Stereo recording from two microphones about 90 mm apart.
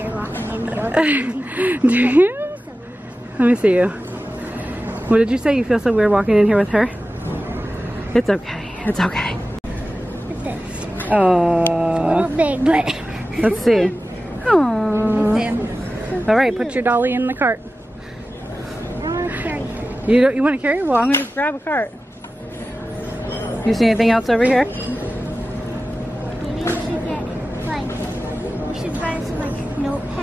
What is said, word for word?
Do you? Let me see you. What did you say? You feel so weird walking in here with her? It's okay. It's okay. What's this? Oh. A little big, but. Let's see. Aww. All right, put your dolly in the cart. I want to carry it. You don't? You want to carry it? Well, I'm going to grab a cart. You see anything else over here? Maybe we should get like we should buy some like notepads.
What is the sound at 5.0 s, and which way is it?
Speech, 15° right (ahead or behind).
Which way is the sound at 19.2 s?
20° right (ahead or behind).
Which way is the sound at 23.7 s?
Centre (ahead or behind).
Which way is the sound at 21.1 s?
20° left (ahead or behind).